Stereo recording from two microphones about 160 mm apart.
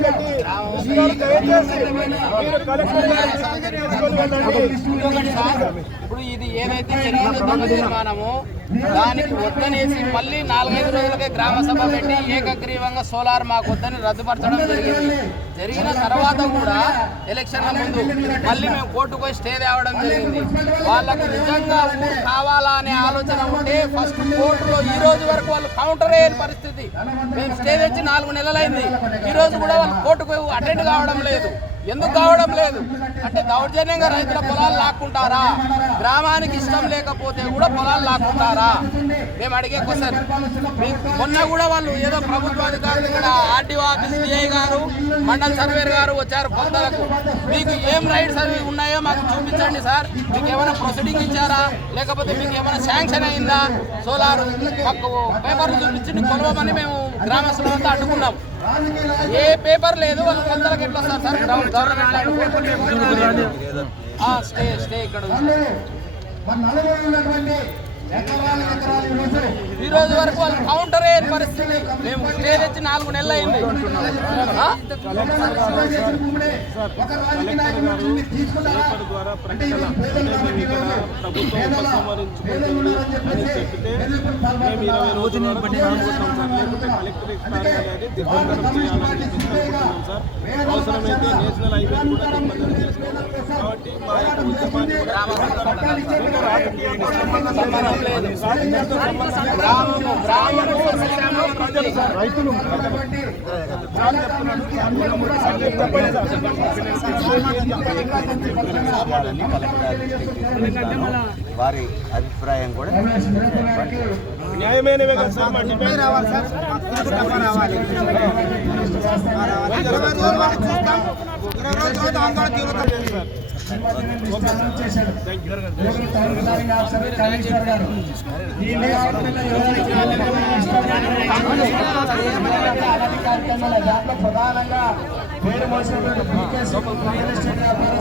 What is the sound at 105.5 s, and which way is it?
Speech, 15° right (ahead or behind).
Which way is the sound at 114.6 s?
35° right (ahead or behind).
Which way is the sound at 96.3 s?
70° right (ahead or behind).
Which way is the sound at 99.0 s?
15° right (ahead or behind).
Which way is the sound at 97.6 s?
10° right (ahead or behind).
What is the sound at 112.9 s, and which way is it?
A man's voice, 80° right.